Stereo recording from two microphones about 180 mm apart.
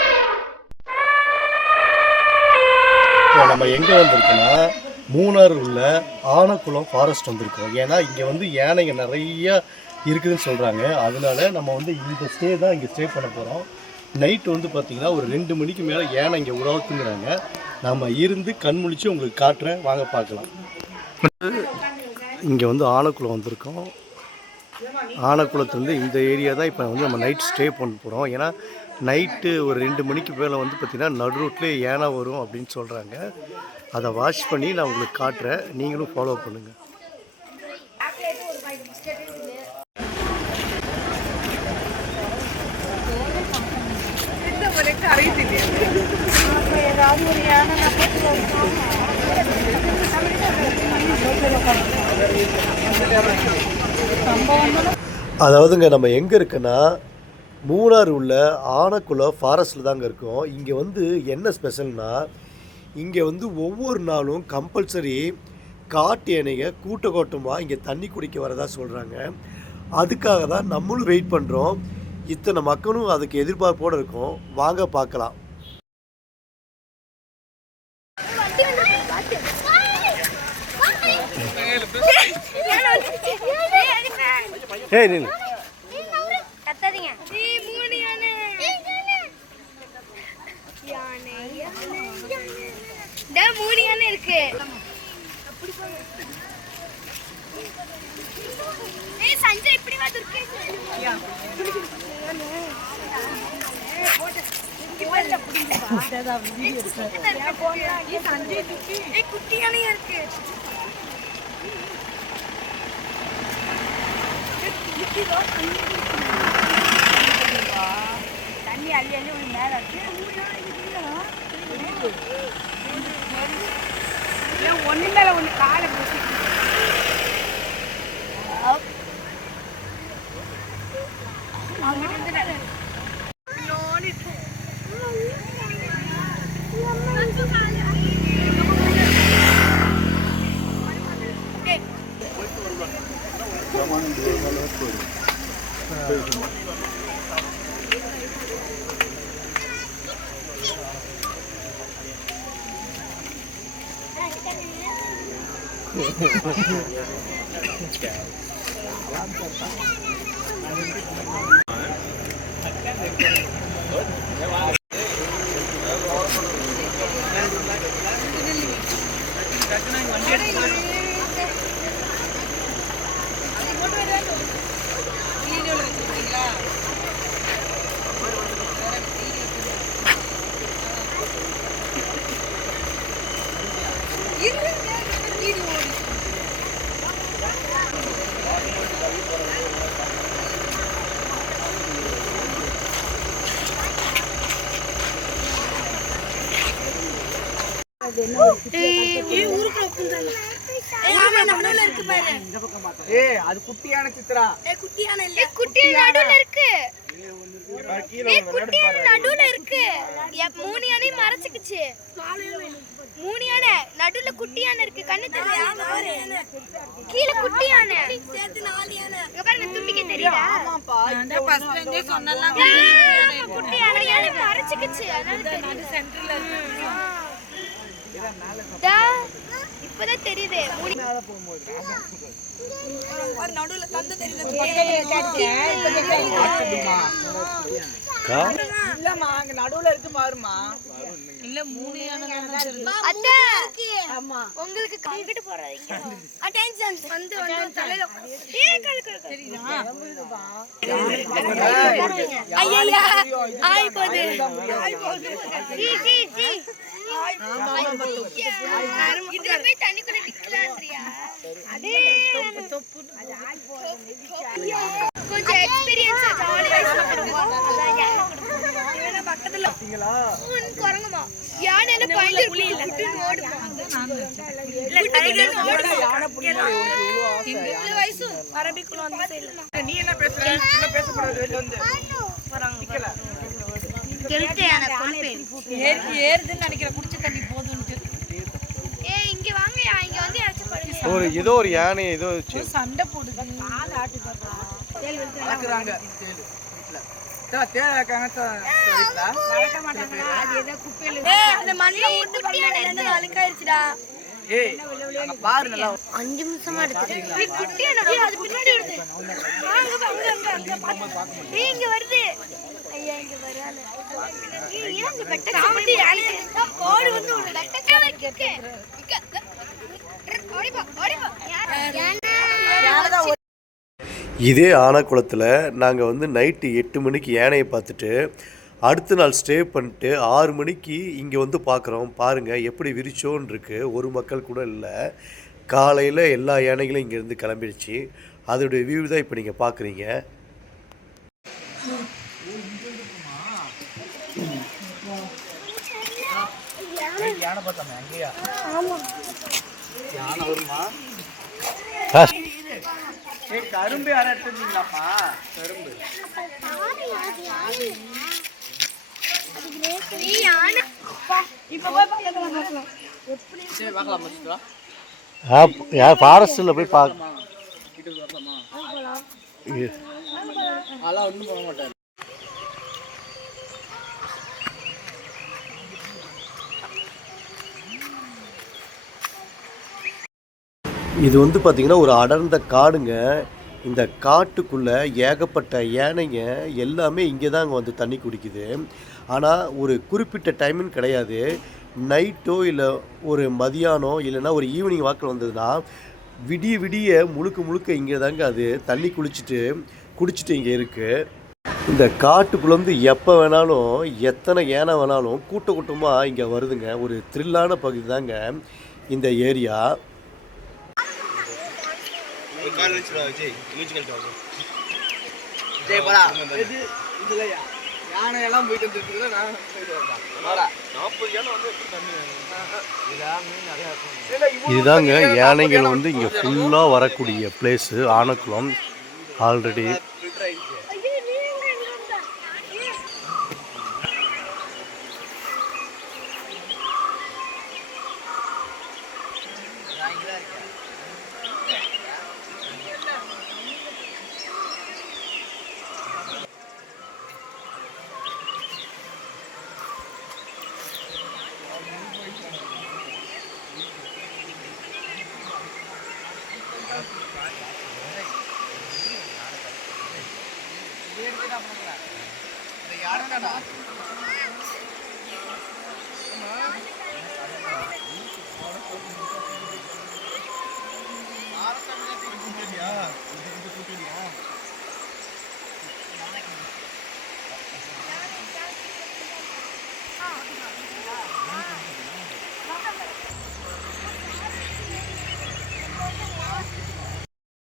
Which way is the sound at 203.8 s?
35° left (ahead or behind).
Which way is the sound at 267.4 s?
50° left (ahead or behind).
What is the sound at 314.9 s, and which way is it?
Speech, 45° right (ahead or behind).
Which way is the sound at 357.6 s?
80° right.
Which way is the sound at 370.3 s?
65° left (ahead or behind).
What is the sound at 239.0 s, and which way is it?
Speech, 30° left (ahead or behind).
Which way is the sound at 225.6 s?
55° right (ahead or behind).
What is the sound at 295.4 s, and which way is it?
Speech, 20° left (ahead or behind).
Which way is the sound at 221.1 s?
55° right (ahead or behind).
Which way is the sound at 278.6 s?
35° right (ahead or behind).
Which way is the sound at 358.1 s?
75° right (ahead or behind).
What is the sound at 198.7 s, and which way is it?
A child's voice, 45° right (ahead or behind).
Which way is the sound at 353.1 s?
65° right (ahead or behind).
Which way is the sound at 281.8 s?
45° right (ahead or behind).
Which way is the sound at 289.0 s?
50° right (ahead or behind).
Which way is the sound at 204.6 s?
20° left (ahead or behind).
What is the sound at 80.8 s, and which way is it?
Splash, 25° left (ahead or behind).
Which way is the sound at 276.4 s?
40° right (ahead or behind).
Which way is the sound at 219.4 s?
45° right (ahead or behind).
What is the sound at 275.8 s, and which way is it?
Speech, 40° left (ahead or behind).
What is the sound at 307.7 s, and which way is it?
Speech, 40° right (ahead or behind).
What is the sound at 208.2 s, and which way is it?
A child's voice, 45° right (ahead or behind).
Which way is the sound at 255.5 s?
45° right (ahead or behind).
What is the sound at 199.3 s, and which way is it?
Speech, 70° right (ahead or behind).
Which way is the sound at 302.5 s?
50° right (ahead or behind).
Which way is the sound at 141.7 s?
75° right (ahead or behind).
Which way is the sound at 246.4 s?
15° right (ahead or behind).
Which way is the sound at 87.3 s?
45° right (ahead or behind).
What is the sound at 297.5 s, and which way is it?
Speech, 15° left (ahead or behind).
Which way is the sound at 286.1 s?
55° right (ahead or behind).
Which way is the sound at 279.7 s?
50° right (ahead or behind).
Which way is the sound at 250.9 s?
50° left (ahead or behind).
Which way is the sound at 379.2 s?
25° right (ahead or behind).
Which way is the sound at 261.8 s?
45° right (ahead or behind).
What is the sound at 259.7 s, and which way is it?
Speech, 65° right (ahead or behind).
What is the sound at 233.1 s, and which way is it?
Speech, 25° left (ahead or behind).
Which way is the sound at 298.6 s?
45° right (ahead or behind).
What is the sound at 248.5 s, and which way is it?
Speech, 40° right (ahead or behind).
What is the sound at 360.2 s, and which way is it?
A child's voice, 65° right (ahead or behind).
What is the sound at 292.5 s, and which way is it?
Speech, 50° right (ahead or behind).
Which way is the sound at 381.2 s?
5° left (ahead or behind).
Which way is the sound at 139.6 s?
20° right (ahead or behind).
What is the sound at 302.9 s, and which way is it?
Speech, 25° right (ahead or behind).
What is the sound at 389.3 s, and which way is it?
Speech, centre (ahead or behind).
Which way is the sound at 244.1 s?
35° left (ahead or behind).